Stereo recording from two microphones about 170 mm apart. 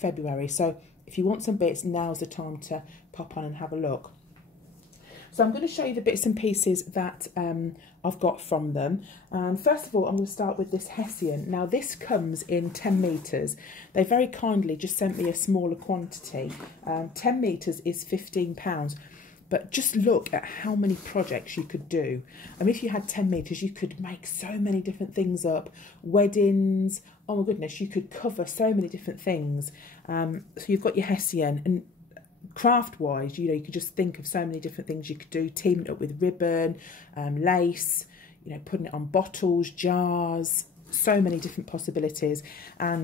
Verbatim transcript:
February. So if you want some bits, now's the time to pop on and have a look. So I'm going to show you the bits and pieces that um, I've got from them. Um, first of all, I'm going to start with this Hessian. Now this comes in ten metres. They very kindly just sent me a smaller quantity. Um, ten metres is fifteen pounds. But just look at how many projects you could do. I mean, if you had ten metres, you could make so many different things up. Weddings, oh my goodness, you could cover so many different things. Um, so you've got your Hessian, and craft-wise, you know, you could just think of so many different things you could do, teaming it up with ribbon, um, lace, you know, putting it on bottles, jars, so many different possibilities. And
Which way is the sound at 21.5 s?
50° left (ahead or behind).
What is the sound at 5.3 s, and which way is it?
A woman's voice, 70° left (ahead or behind).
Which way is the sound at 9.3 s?
60° left (ahead or behind).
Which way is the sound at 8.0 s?
45° left (ahead or behind).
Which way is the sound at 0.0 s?
45° left (ahead or behind).